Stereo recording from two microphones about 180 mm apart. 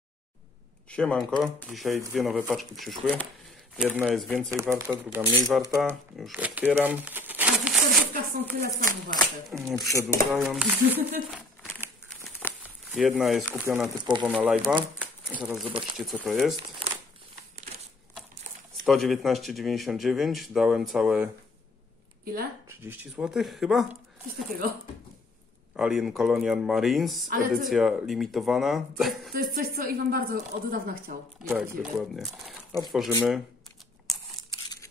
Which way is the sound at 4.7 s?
15° right (ahead or behind).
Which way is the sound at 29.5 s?
50° right (ahead or behind).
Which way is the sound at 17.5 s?
40° right (ahead or behind).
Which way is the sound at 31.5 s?
Centre (ahead or behind).